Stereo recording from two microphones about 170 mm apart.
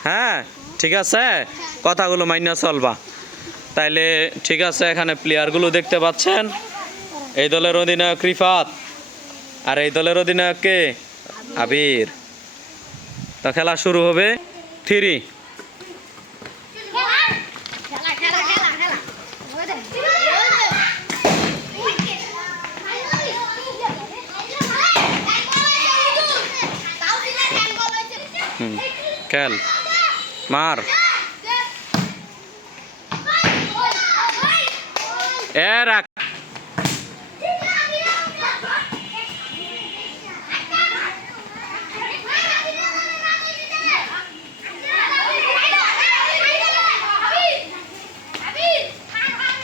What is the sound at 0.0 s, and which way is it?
Speech, 20° right (ahead or behind).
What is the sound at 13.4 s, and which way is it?
Speech, 10° right (ahead or behind).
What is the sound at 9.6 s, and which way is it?
Speech, 5° right (ahead or behind).